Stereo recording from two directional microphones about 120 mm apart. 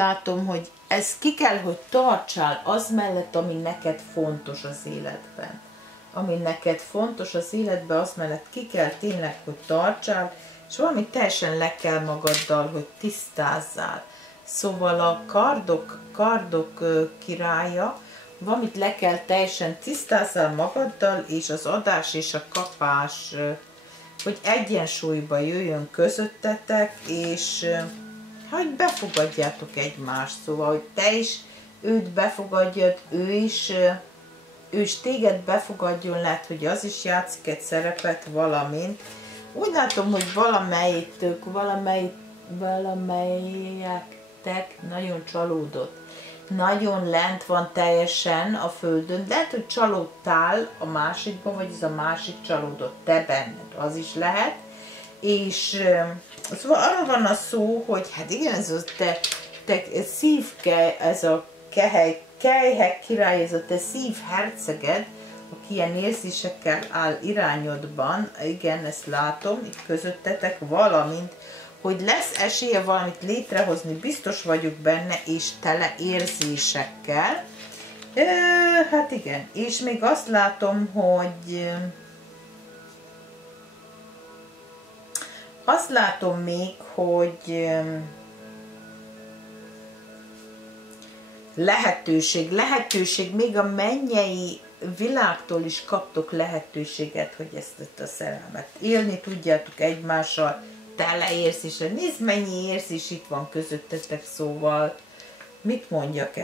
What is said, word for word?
Látom, hogy ezt ki kell, hogy tartsál az mellett, ami neked fontos az életben. Ami neked fontos az életben, az mellett ki kell tényleg, hogy tartsál, és valami teljesen le kell magaddal, hogy tisztázzál. Szóval a kardok, kardok királya, valamit le kell teljesen tisztázzál magaddal, és az adás és a kapás, hogy egyensúlyba jöjjön közöttetek, és hogy befogadjátok egymást, szóval, hogy te is őt befogadjad, ő is, ő is téged befogadjon, lehet, hogy az is játszik egy szerepet, valamint. Úgy látom, hogy valamelyikük, valamely, valamelyektek nagyon csalódott. Nagyon lent van teljesen a földön, lehet, hogy csalódtál a másikban, vagy ez a másik csalódott te benned, az is lehet. És szóval arra van a szó, hogy hát igen, ez a te, te szívke, ez a kehely, kelyhek király, ez a te szívherceged, aki ilyen érzésekkel áll irányodban, igen, ezt látom, itt közöttetek, valamint, hogy lesz esélye valamit létrehozni, biztos vagyok benne, és tele érzésekkel. Ö, hát igen, és még azt látom, hogy azt látom még, hogy lehetőség, lehetőség, még a mennyei világtól is kaptok lehetőséget, hogy ezt a szerelmet élni tudjátok egymással, tele érzésre. Nézd, mennyi érzés itt van közöttetek, szóval mit mondjak el?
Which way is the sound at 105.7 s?
25° left (ahead or behind).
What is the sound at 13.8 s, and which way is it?
A woman's voice, 30° left (ahead or behind).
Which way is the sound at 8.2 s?
30° left (ahead or behind).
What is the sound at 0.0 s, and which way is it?
A woman's voice, 20° left (ahead or behind).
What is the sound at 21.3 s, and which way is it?
Speech, 25° left (ahead or behind).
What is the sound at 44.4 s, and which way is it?
Speech, 20° left (ahead or behind).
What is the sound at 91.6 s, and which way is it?
Speech, 25° left (ahead or behind).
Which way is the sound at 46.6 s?
25° left (ahead or behind).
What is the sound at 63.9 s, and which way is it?
Speech, 20° left (ahead or behind).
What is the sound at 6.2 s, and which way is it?
A woman's voice, 25° left (ahead or behind).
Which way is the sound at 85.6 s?
25° left (ahead or behind).